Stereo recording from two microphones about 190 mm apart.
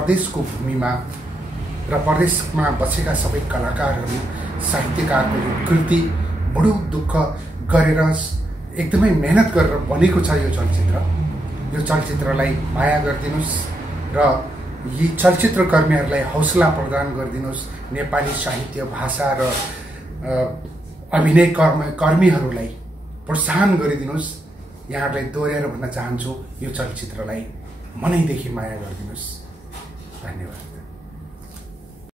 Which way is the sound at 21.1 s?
5° right (ahead or behind).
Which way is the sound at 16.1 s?
10° right (ahead or behind).